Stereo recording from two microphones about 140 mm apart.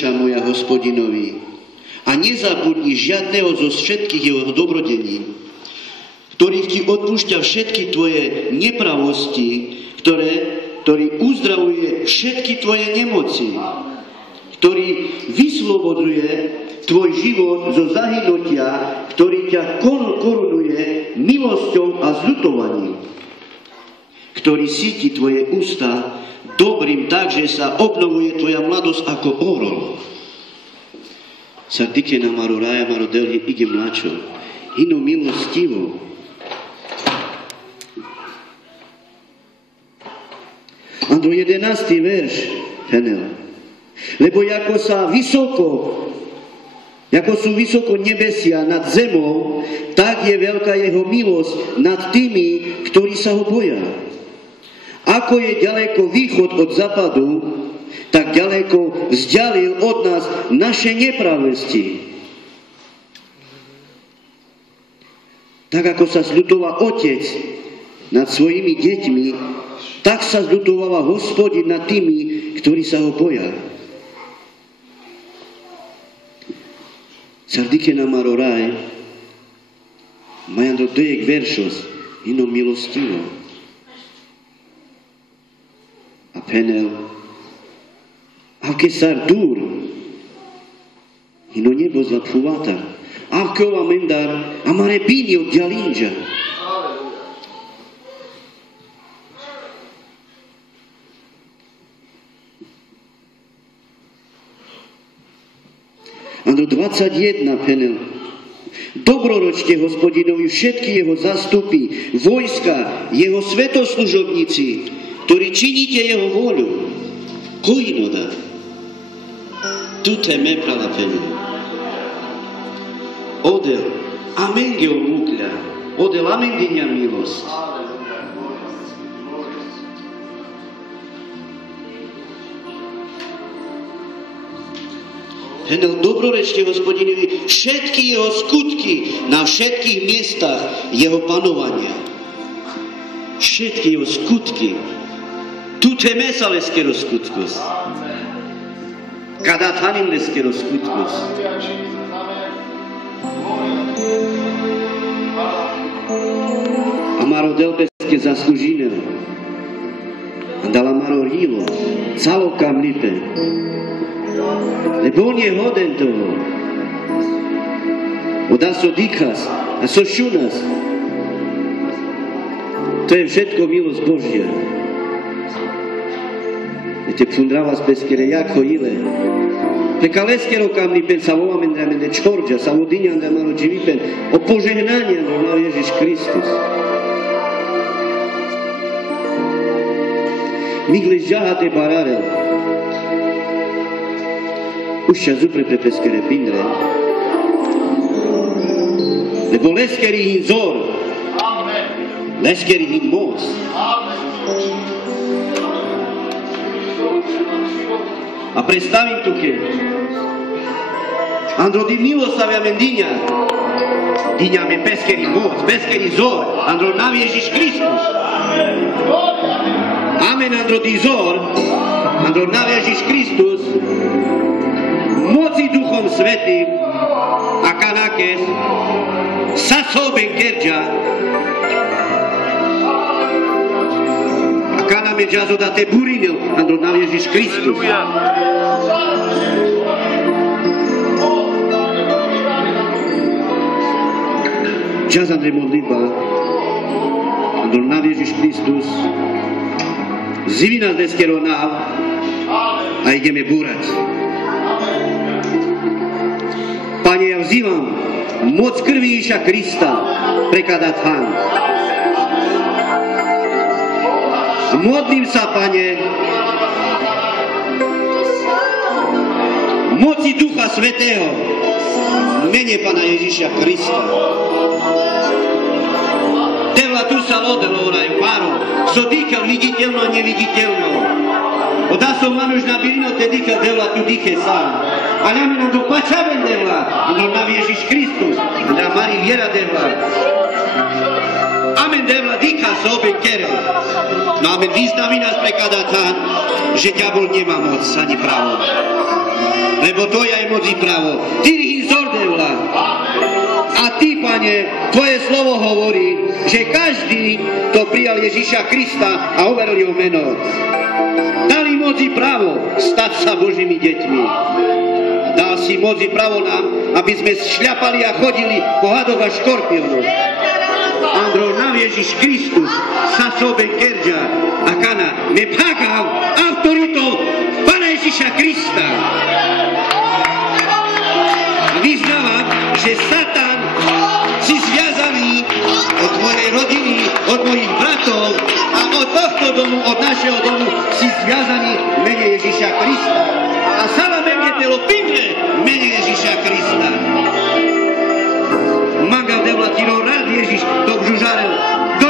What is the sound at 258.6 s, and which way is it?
A man's voice, 90° right.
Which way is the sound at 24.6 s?
40° right (ahead or behind).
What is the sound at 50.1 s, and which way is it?
A man's voice, centre (ahead or behind).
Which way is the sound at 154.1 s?
55° right (ahead or behind).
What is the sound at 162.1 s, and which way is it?
Speech, 90° right.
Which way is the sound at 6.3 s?
55° right (ahead or behind).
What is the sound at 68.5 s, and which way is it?
A man's voice, centre (ahead or behind).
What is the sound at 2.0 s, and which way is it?
A man's voice, 75° right (ahead or behind).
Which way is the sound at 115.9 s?
85° right.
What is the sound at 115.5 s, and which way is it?
A man's voice, 90° right.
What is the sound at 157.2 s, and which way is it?
Music, 90° right.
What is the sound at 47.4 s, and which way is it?
A man's voice, 90° right.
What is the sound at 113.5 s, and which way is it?
A man's voice, 90° right.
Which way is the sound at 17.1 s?
Centre (ahead or behind).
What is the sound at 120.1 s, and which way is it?
Speech, 55° right (ahead or behind).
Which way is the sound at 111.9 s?
90° right.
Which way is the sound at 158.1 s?
90° right.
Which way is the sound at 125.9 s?
40° right (ahead or behind).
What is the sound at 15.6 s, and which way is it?
A man's voice, centre (ahead or behind).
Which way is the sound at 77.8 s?
90° right.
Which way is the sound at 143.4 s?
55° right (ahead or behind).